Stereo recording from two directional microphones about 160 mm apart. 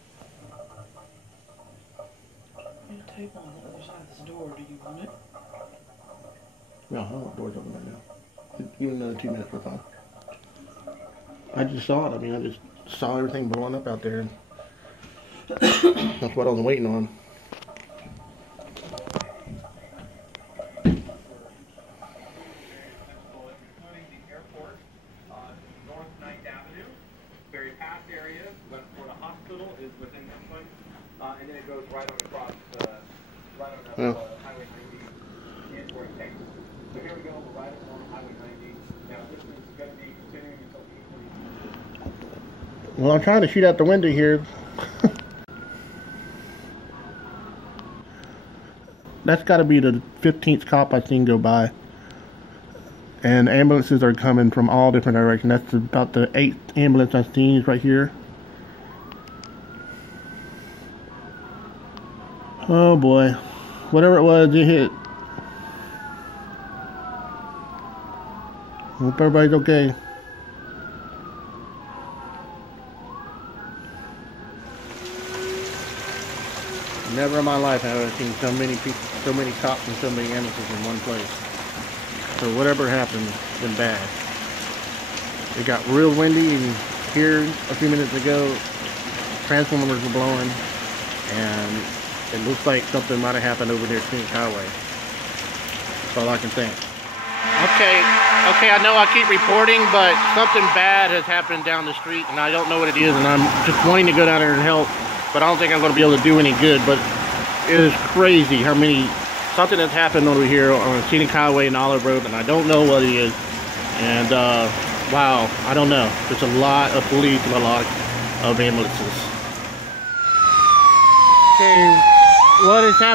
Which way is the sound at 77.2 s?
5° left (ahead or behind).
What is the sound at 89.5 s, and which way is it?
Speech, 20° right (ahead or behind).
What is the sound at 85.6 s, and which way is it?
Speech, 15° right (ahead or behind).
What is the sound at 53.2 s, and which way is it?
Speech, 20° left (ahead or behind).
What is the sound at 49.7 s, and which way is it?
Speech, 25° left (ahead or behind).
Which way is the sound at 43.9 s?
Centre (ahead or behind).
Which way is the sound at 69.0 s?
25° left (ahead or behind).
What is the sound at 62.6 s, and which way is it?
A man's voice, 30° left (ahead or behind).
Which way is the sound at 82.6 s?
Centre (ahead or behind).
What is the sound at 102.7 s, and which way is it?
Speech, 5° left (ahead or behind).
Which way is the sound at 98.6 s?
Centre (ahead or behind).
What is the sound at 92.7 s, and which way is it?
Speech, 15° right (ahead or behind).